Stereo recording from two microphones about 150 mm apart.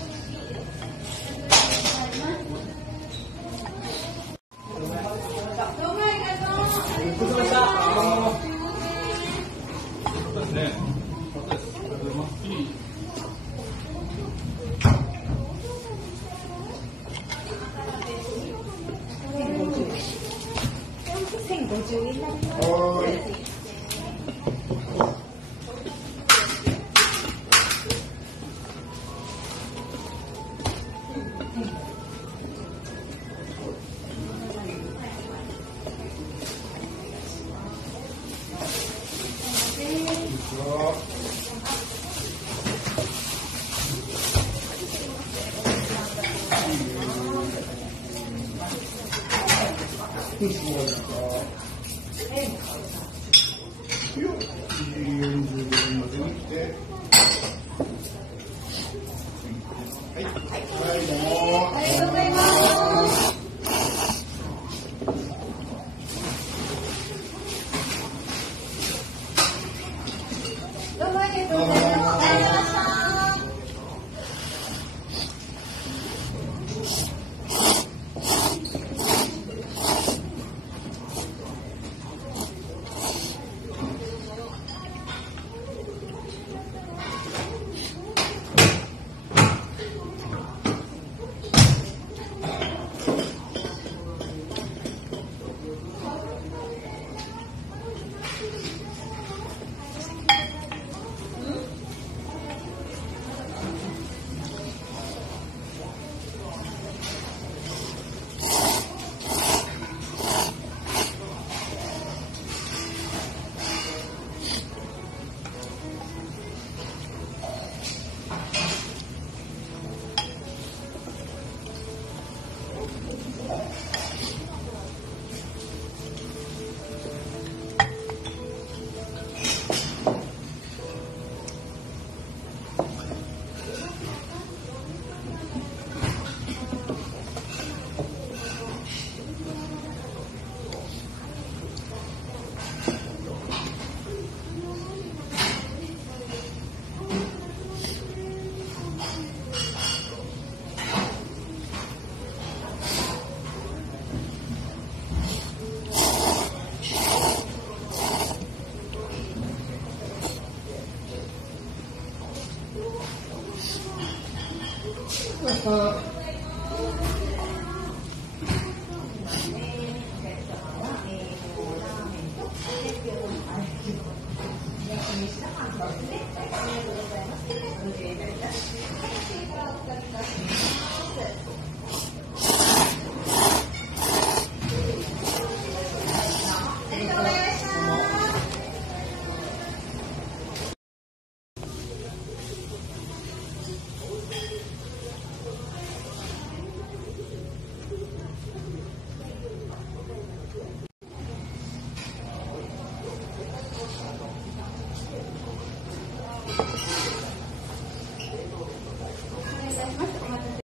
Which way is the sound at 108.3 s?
30° left (ahead or behind).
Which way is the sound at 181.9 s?
35° left (ahead or behind).